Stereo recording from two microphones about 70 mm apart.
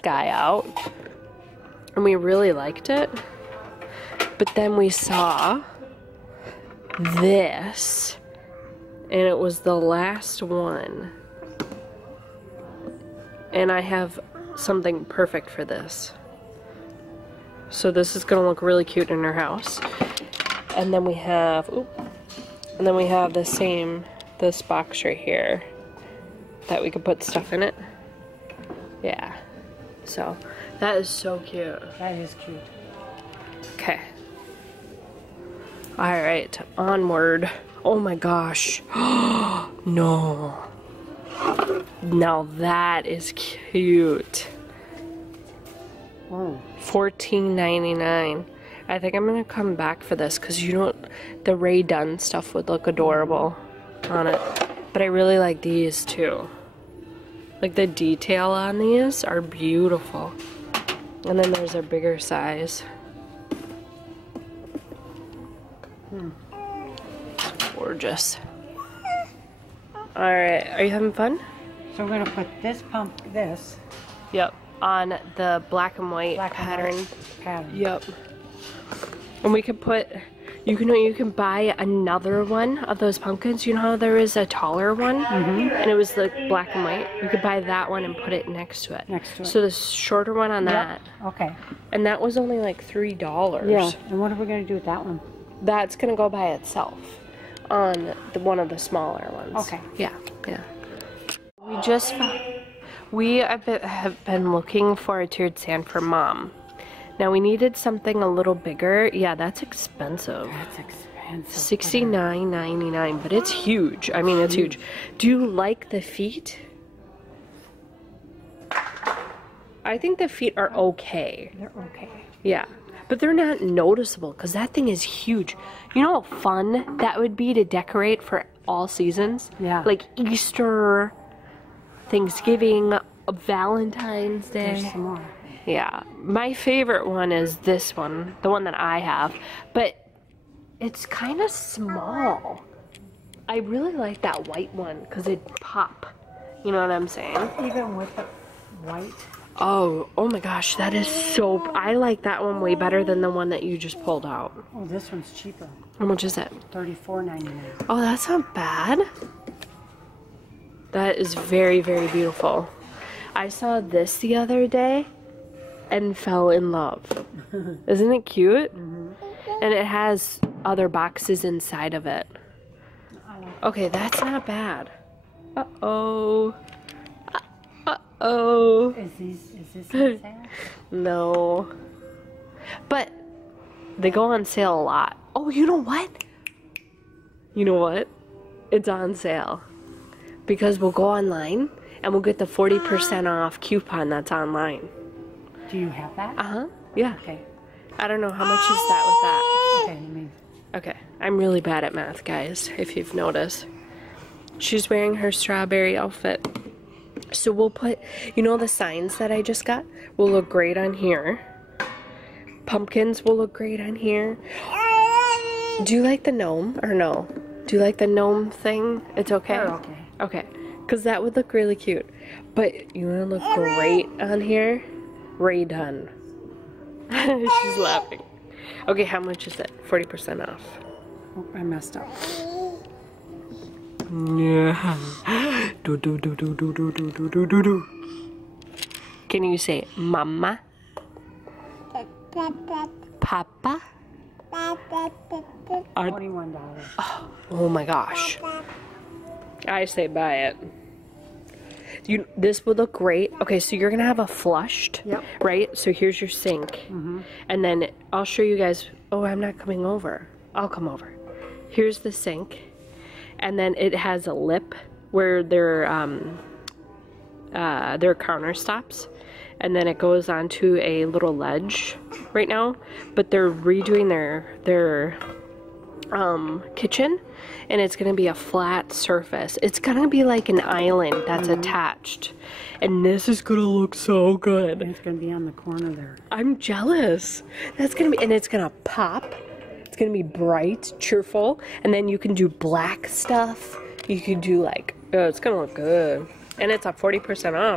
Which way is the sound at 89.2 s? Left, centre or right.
Left.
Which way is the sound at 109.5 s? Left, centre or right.
Centre.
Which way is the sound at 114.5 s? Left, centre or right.
Centre.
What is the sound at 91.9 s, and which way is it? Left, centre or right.
Speech, centre.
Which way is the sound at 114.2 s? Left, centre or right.
Left.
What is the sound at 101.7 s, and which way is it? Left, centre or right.
A woman's voice, centre.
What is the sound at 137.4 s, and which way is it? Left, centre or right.
A woman's voice, centre.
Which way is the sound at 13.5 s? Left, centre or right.
Centre.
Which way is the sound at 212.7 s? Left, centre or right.
Centre.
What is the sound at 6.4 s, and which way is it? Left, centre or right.
A woman's voice, centre.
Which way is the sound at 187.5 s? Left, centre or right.
Centre.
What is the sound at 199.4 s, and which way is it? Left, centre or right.
Baby cry, left.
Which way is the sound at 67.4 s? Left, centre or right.
Centre.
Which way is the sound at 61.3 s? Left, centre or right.
Centre.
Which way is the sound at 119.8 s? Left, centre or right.
Centre.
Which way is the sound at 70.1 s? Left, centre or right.
Centre.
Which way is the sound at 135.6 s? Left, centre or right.
Centre.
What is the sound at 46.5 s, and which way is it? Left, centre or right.
Speech, centre.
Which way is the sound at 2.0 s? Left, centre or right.
Centre.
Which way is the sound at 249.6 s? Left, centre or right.
Centre.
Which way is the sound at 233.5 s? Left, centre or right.
Centre.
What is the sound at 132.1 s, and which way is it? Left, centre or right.
A woman's voice, centre.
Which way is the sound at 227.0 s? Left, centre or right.
Centre.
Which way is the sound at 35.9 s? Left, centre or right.
Centre.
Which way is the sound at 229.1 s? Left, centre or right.
Centre.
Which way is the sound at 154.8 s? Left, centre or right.
Centre.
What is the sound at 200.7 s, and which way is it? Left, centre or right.
A woman's voice, centre.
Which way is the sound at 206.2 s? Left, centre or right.
Centre.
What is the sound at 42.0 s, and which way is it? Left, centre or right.
Speech, centre.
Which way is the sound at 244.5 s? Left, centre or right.
Centre.